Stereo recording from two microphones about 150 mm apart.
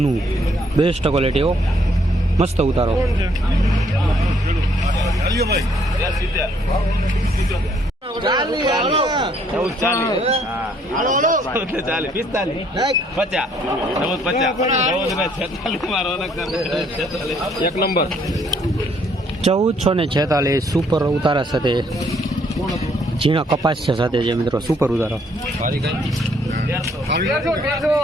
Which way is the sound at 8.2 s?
30° right (ahead or behind).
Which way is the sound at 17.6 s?
75° left (ahead or behind).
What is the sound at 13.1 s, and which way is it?
Speech, 5° right (ahead or behind).